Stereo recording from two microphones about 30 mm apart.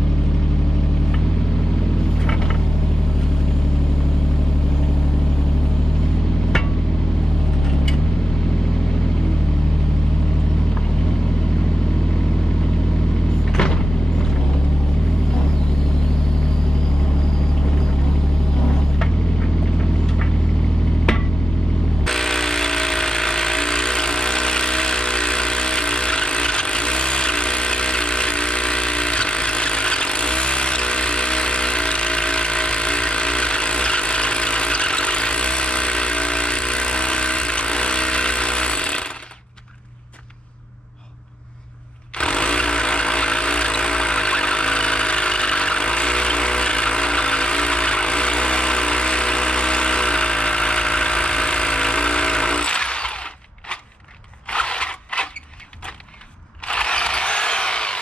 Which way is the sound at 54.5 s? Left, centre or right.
Left.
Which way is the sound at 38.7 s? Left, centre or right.
Left.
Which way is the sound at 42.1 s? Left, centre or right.
Left.